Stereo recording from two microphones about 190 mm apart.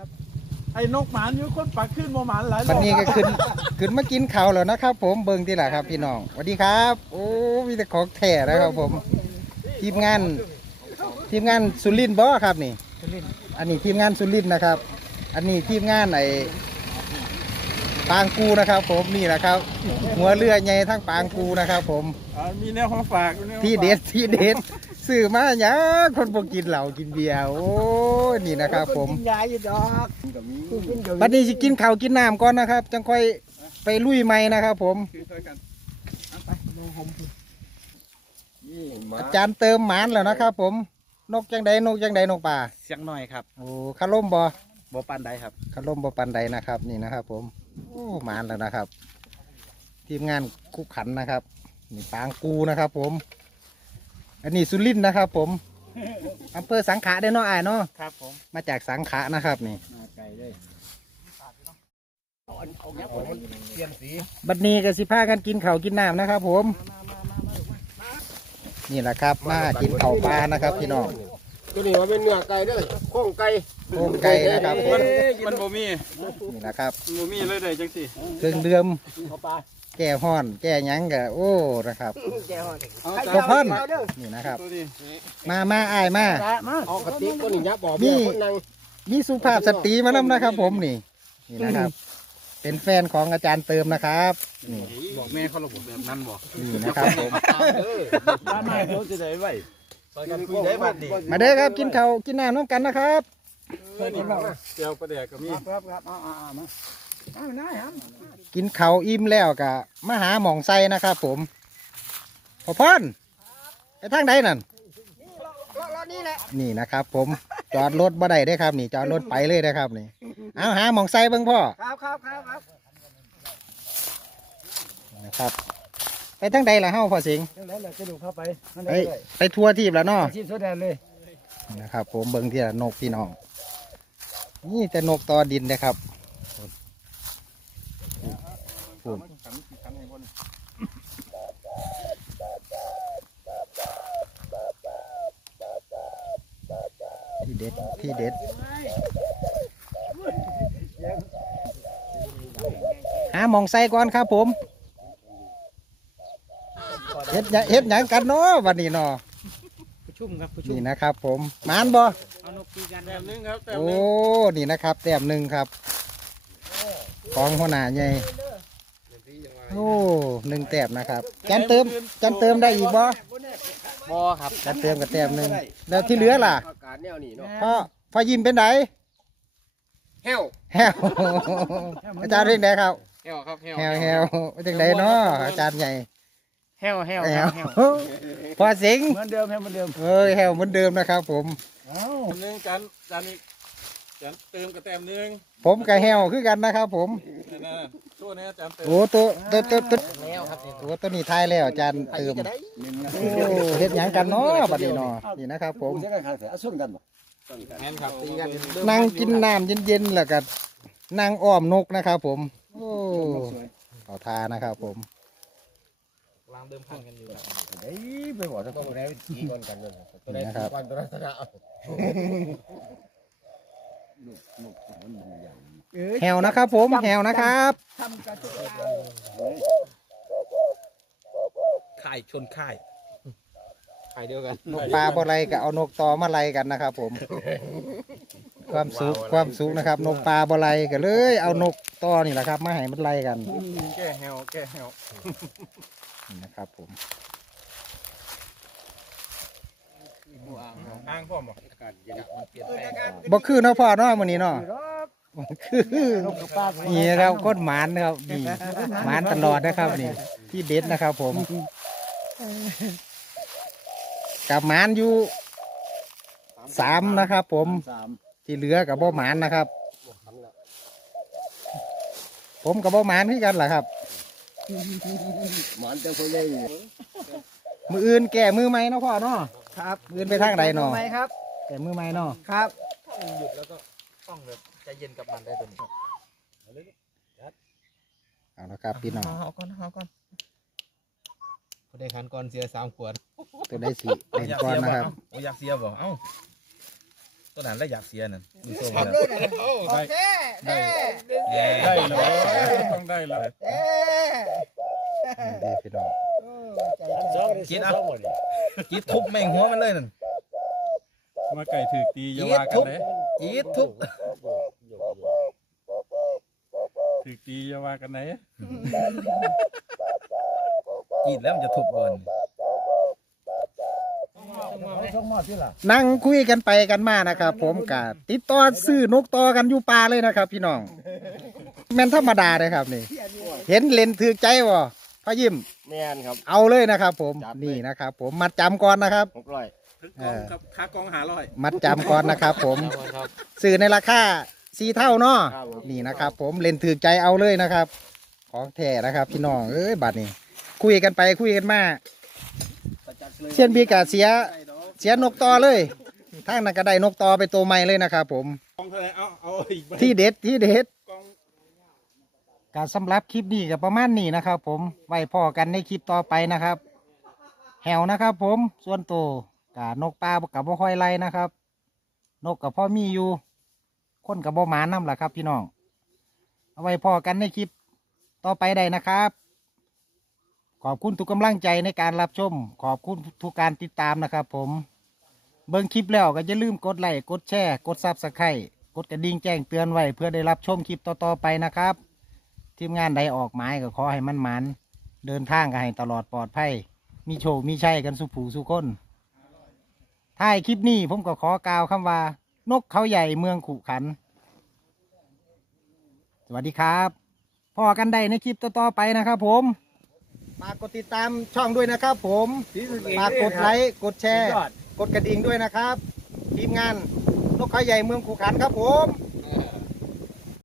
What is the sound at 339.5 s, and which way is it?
Speech, 15° left (ahead or behind).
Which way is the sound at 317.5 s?
25° left (ahead or behind).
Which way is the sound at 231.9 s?
65° left (ahead or behind).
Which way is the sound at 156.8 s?
15° left (ahead or behind).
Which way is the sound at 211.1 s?
5° right (ahead or behind).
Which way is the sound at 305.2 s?
20° right (ahead or behind).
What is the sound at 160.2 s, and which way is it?
Speech, 55° right (ahead or behind).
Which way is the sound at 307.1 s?
35° right (ahead or behind).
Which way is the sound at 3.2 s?
20° left (ahead or behind).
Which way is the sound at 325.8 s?
5° left (ahead or behind).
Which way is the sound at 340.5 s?
65° left (ahead or behind).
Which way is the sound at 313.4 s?
65° left (ahead or behind).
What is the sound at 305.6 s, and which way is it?
Speech, centre (ahead or behind).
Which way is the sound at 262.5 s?
30° right (ahead or behind).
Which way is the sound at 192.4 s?
20° left (ahead or behind).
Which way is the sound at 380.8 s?
5° left (ahead or behind).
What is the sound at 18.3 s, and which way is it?
Speech, 60° left (ahead or behind).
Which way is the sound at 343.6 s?
Centre (ahead or behind).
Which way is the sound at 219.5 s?
25° right (ahead or behind).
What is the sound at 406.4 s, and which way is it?
Speech, 10° left (ahead or behind).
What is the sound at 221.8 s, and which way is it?
Goat, 60° right (ahead or behind).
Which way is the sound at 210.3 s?
15° right (ahead or behind).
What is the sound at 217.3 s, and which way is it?
Speech, 25° right (ahead or behind).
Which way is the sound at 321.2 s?
65° left (ahead or behind).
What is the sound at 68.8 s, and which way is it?
Speech, centre (ahead or behind).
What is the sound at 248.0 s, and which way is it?
Walk, 15° left (ahead or behind).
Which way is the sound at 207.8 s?
35° left (ahead or behind).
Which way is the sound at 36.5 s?
65° left (ahead or behind).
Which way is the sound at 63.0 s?
50° left (ahead or behind).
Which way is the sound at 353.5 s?
10° right (ahead or behind).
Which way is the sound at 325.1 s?
60° left (ahead or behind).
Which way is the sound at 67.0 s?
40° left (ahead or behind).